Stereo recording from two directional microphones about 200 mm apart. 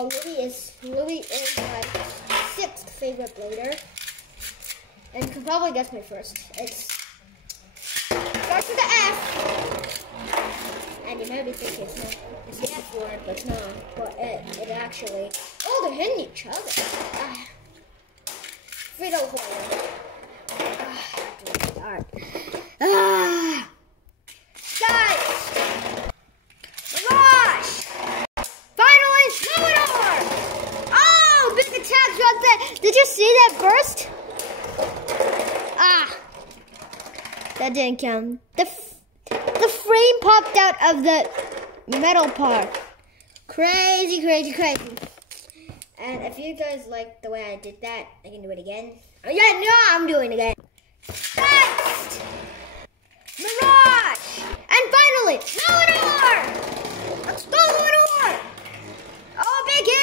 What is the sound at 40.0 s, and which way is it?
A child's voice, 35° right (ahead or behind).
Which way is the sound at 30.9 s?
50° right (ahead or behind).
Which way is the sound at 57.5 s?
45° right (ahead or behind).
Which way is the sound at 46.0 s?
55° right (ahead or behind).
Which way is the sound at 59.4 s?
50° right (ahead or behind).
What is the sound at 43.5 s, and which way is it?
A child's voice, 50° right (ahead or behind).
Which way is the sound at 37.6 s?
35° right (ahead or behind).